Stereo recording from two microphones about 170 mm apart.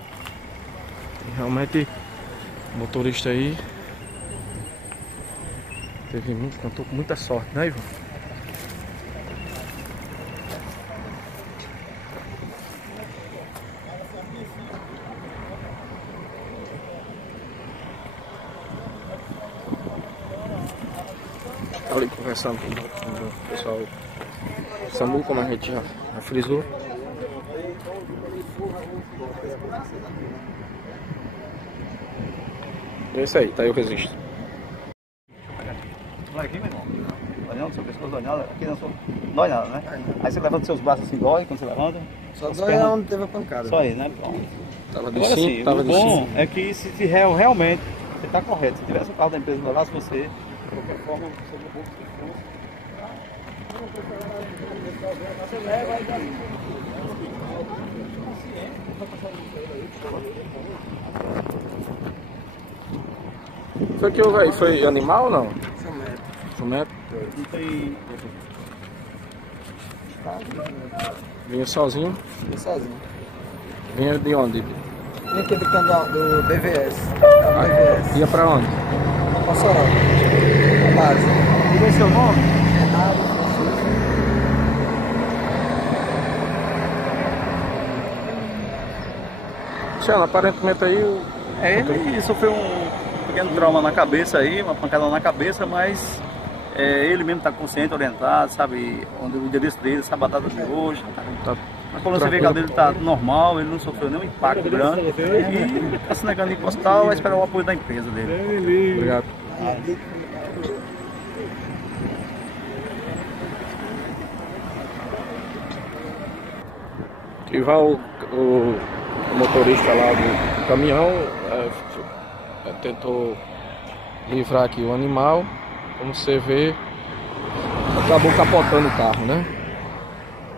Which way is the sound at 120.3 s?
30° right (ahead or behind).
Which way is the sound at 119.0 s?
30° right (ahead or behind).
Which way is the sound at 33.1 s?
15° right (ahead or behind).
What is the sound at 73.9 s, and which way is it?
Speech, 20° right (ahead or behind).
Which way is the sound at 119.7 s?
50° right (ahead or behind).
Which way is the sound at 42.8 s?
10° right (ahead or behind).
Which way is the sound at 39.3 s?
15° left (ahead or behind).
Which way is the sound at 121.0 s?
25° right (ahead or behind).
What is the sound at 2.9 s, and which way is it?
Speech, centre (ahead or behind).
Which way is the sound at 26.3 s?
10° right (ahead or behind).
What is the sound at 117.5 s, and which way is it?
Speech, 10° right (ahead or behind).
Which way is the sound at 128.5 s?
15° right (ahead or behind).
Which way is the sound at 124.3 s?
5° right (ahead or behind).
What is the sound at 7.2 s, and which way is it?
Speech, 15° left (ahead or behind).